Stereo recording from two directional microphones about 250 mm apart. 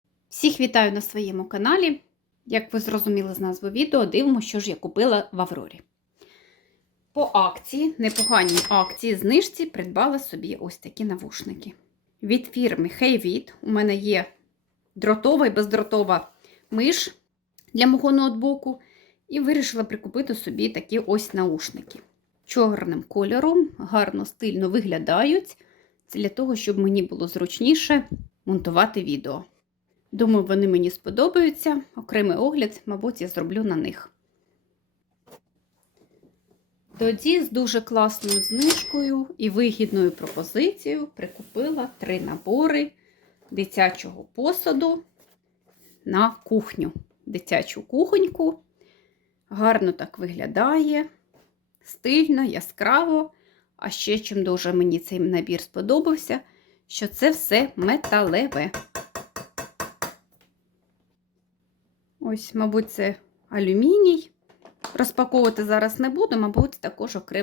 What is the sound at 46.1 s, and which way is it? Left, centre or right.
Speech, left.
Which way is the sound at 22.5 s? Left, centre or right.
Left.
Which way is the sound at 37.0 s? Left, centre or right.
Left.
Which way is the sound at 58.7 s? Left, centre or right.
Centre.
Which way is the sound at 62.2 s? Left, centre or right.
Left.